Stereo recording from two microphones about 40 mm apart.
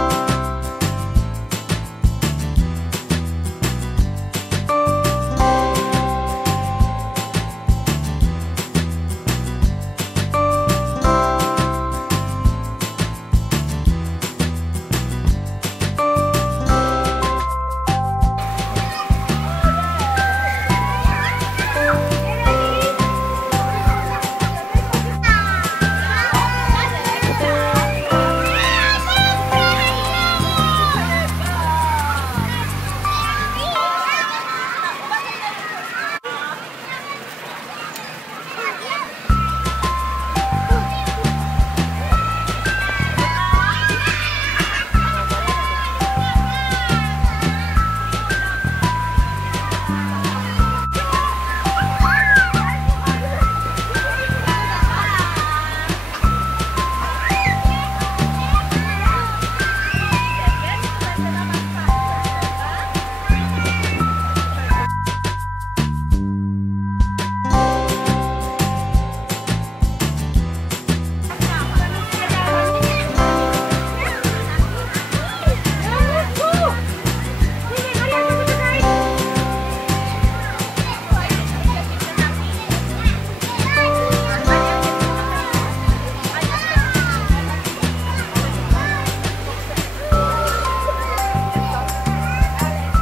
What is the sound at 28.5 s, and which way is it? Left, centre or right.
Music, right.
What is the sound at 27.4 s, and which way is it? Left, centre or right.
Music, centre.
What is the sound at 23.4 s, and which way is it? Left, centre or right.
Music, centre.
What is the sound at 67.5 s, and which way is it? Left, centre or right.
Music, centre.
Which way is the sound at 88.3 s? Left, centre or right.
Centre.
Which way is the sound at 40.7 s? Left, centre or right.
Centre.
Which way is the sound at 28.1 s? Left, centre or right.
Centre.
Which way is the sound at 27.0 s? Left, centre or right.
Centre.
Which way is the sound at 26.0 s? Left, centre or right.
Centre.